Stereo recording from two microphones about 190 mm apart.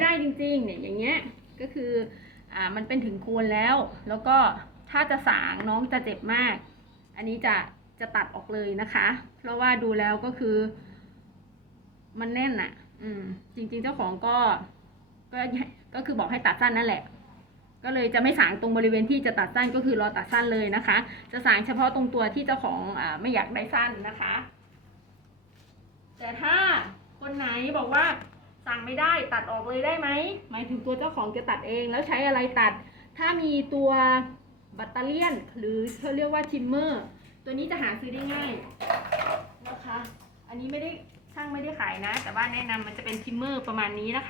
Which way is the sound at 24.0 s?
35° right (ahead or behind).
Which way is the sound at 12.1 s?
60° right (ahead or behind).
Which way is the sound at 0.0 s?
55° right (ahead or behind).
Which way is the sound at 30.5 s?
40° right (ahead or behind).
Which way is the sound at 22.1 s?
60° right (ahead or behind).